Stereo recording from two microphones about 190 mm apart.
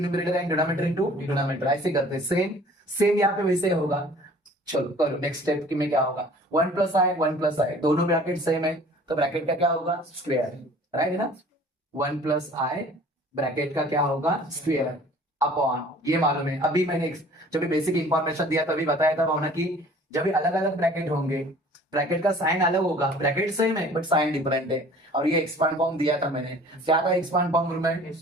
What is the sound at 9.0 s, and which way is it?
Speech, 25° right (ahead or behind).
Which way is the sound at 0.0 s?
20° right (ahead or behind).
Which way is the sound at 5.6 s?
20° right (ahead or behind).